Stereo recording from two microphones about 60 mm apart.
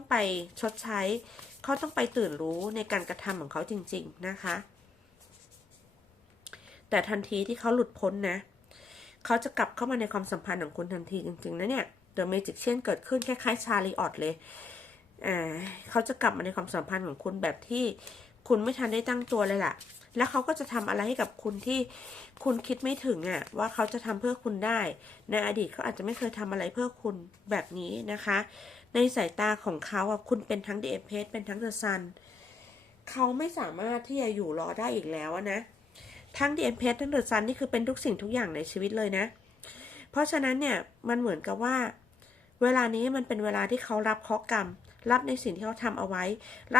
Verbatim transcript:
ไปชดใช้เขาต้องไปตื่นรู้ในการกระทำของเขาจริงๆนะคะแต่ทันทีที่เขาหลุดพ้นนะเขาจะกลับเข้ามาในความสัมพันธ์ของคุณทันทีจริงๆนะเนี่ยเดอะเมจิกเชียนเกิดขึ้นคล้ายๆชาลีออตเลยอ่าเขาจะกลับมาในความสัมพันธ์ของคุณแบบที่คุณไม่ทันได้ตั้งตัวเลยล่ะแล้วเขาก็จะทำอะไรให้กับคุณที่คุณคิดไม่ถึงอ่ะว่าเขาจะทำเพื่อคุณได้ในอดีตเขาอาจจะไม่เคยทำอะไรเพื่อคุณแบบนี้นะคะในสายตาของเขาอ่ะคุณเป็นทั้ง The Empress เป็นทั้ง The Sun เขาไม่สามารถที่จะอยู่รอได้อีกแล้วนะทั้ง The Empress ทั้ง The Sun นี่คือเป็นทุกสิ่งทุกอย่างในชีวิตเลยนะเพราะฉะนั้นเนี่ยมันเหมือนกับว่าเวลานี้มันเป็นเวลาที่เขารับเคราะห์กรรมรับในสิ่งที่เขาทำเอาไว้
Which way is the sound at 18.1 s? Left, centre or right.
Centre.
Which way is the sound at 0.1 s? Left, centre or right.
Centre.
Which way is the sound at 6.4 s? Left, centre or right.
Centre.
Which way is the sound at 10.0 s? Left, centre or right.
Left.